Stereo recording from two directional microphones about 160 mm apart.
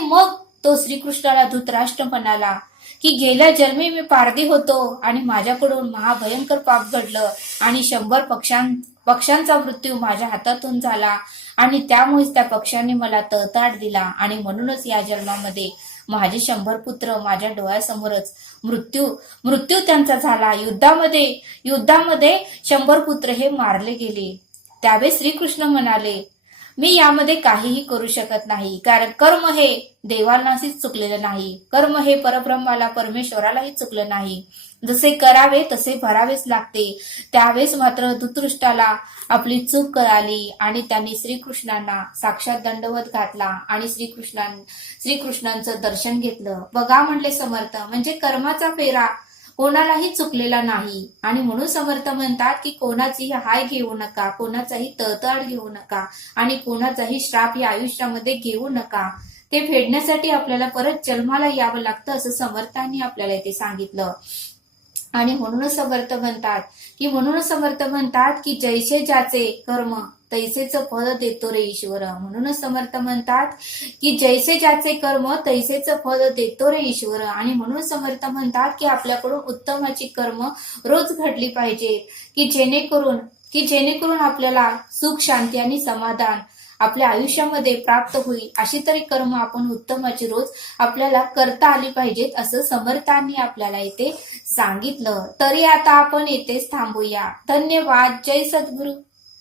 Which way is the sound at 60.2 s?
20° right (ahead or behind).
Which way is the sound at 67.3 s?
20° right (ahead or behind).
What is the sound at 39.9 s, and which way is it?
A woman's voice, 30° right (ahead or behind).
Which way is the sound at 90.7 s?
30° right (ahead or behind).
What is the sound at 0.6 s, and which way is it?
A woman's voice, 30° right (ahead or behind).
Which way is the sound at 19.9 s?
35° right (ahead or behind).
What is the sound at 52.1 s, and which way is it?
A woman's voice, 20° right (ahead or behind).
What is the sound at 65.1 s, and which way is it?
A woman's voice, 30° right (ahead or behind).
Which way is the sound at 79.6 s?
30° right (ahead or behind).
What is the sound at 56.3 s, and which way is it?
A woman's voice, 20° right (ahead or behind).